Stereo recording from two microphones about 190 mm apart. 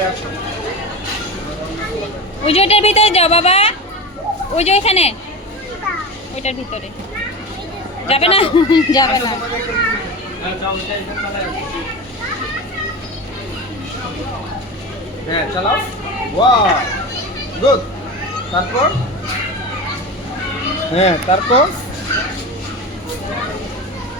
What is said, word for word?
ওই যে ওইটার ভিতরে যাও বাবা, ওই যে ওইখানে ওইটার ভিতরে যাবে না, যাবে না। হ্যাঁ চালাও, ওয়াও গুড। তারপর হ্যাঁ তারপর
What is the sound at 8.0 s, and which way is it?
A man's voice, 30° left (ahead or behind).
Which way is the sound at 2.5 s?
30° left (ahead or behind).